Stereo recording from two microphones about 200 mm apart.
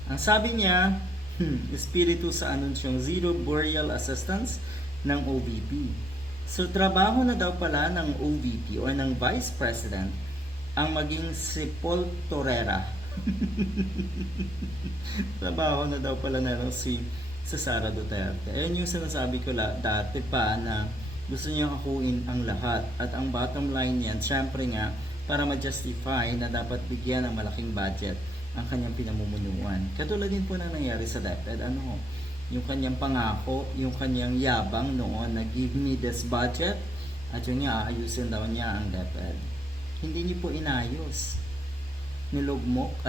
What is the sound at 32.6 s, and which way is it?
Speech, 20° right (ahead or behind).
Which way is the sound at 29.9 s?
20° right (ahead or behind).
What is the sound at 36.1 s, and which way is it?
Speech, 20° right (ahead or behind).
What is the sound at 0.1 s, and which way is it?
Speech, 15° right (ahead or behind).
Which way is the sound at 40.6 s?
20° right (ahead or behind).